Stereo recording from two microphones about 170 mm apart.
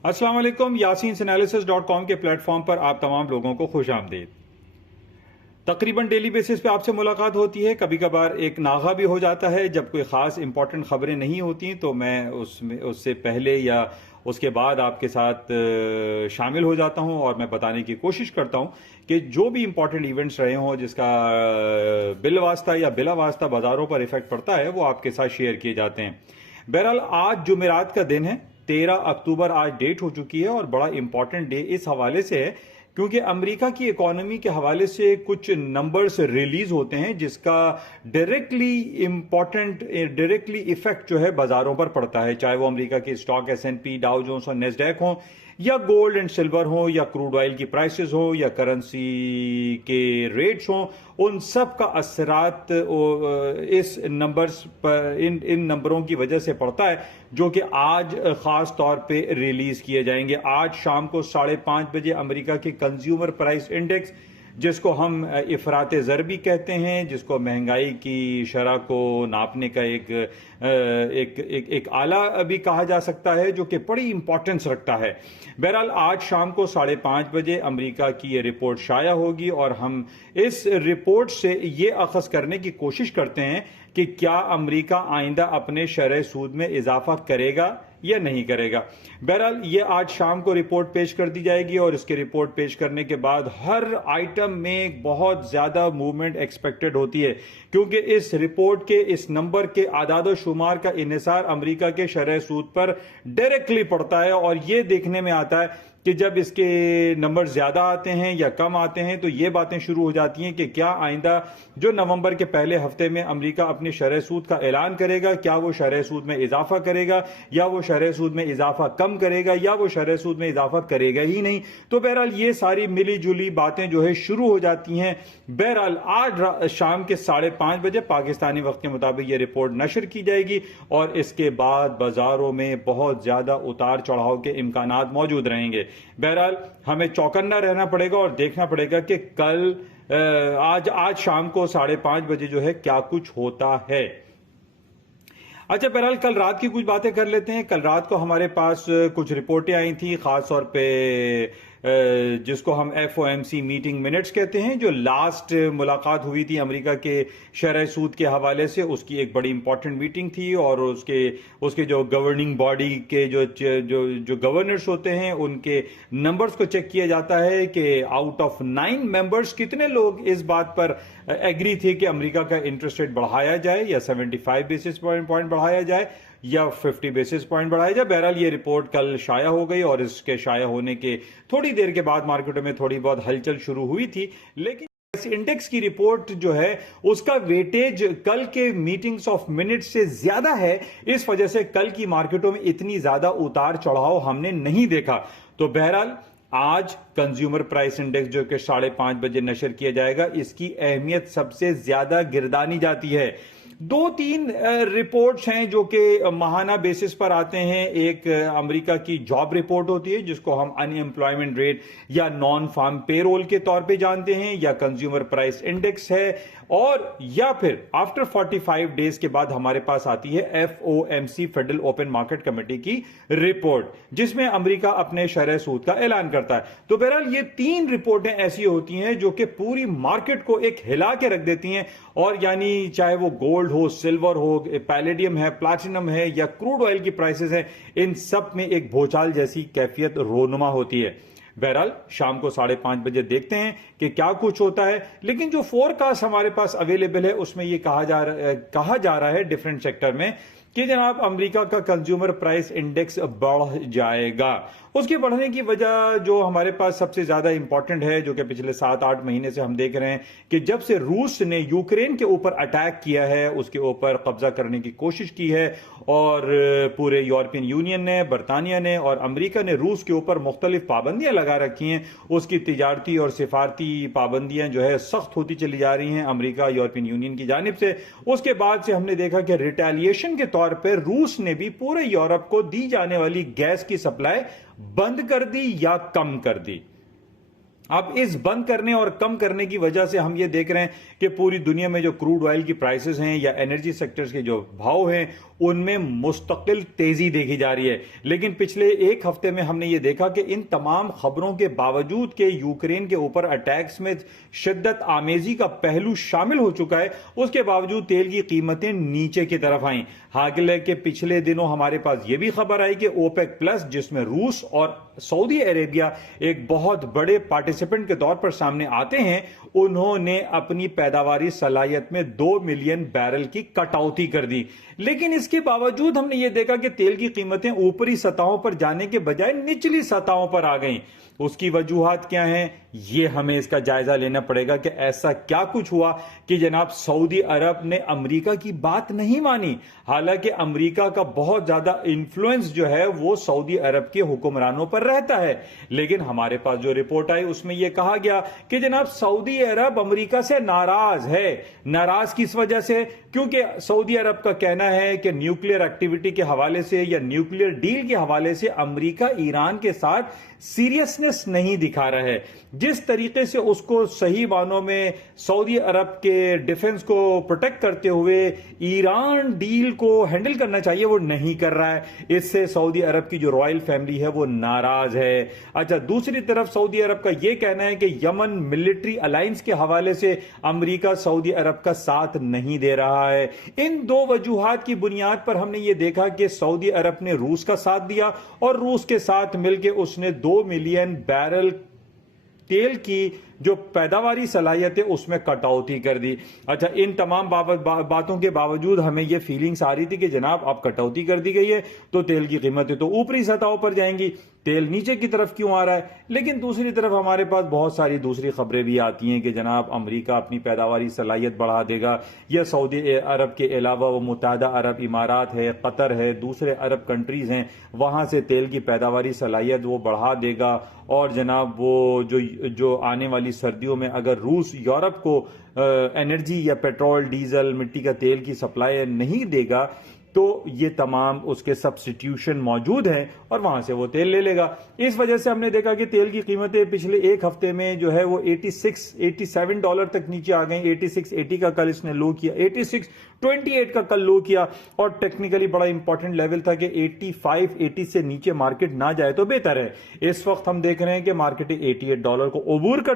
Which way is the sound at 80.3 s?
30° left (ahead or behind).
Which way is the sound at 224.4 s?
25° left (ahead or behind).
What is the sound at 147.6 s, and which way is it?
Speech, 30° left (ahead or behind).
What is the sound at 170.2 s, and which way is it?
A man's voice, 30° left (ahead or behind).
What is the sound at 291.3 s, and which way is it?
A man's voice, 25° left (ahead or behind).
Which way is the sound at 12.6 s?
35° left (ahead or behind).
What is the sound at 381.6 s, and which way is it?
A man's voice, 30° left (ahead or behind).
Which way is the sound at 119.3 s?
25° left (ahead or behind).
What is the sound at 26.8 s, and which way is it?
A man's voice, 30° left (ahead or behind).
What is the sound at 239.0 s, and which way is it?
Speech, 20° left (ahead or behind).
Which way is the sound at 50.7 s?
25° left (ahead or behind).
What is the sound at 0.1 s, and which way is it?
A man's voice, 30° left (ahead or behind).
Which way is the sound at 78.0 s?
30° left (ahead or behind).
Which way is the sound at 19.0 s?
30° left (ahead or behind).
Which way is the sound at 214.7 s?
30° left (ahead or behind).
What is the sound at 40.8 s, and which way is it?
A man's voice, 25° left (ahead or behind).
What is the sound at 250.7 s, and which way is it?
Speech, 25° left (ahead or behind).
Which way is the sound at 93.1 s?
30° left (ahead or behind).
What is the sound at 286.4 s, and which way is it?
Speech, 30° left (ahead or behind).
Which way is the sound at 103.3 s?
30° left (ahead or behind).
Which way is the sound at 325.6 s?
25° left (ahead or behind).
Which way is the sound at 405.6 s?
20° left (ahead or behind).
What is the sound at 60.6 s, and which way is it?
A man's voice, 25° left (ahead or behind).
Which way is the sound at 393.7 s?
25° left (ahead or behind).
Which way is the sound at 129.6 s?
30° left (ahead or behind).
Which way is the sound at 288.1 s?
30° left (ahead or behind).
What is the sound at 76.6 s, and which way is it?
A man's voice, 25° left (ahead or behind).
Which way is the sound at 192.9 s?
25° left (ahead or behind).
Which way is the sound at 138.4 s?
35° left (ahead or behind).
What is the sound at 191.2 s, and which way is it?
Speech, 25° left (ahead or behind).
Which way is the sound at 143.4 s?
35° left (ahead or behind).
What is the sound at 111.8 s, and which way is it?
A man's voice, 25° left (ahead or behind).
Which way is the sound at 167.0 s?
30° left (ahead or behind).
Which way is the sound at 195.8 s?
35° left (ahead or behind).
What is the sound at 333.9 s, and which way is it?
A man's voice, 20° left (ahead or behind).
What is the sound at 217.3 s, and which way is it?
Speech, 30° left (ahead or behind).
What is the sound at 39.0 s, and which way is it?
Speech, 35° left (ahead or behind).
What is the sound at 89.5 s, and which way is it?
A man's voice, 30° left (ahead or behind).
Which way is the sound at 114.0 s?
30° left (ahead or behind).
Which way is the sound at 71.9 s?
30° left (ahead or behind).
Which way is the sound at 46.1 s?
30° left (ahead or behind).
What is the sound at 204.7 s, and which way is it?
Speech, 25° left (ahead or behind).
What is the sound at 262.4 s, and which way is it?
A man's voice, 30° left (ahead or behind).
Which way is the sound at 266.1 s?
30° left (ahead or behind).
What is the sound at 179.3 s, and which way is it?
A man's voice, 25° left (ahead or behind).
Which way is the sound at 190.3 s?
20° left (ahead or behind).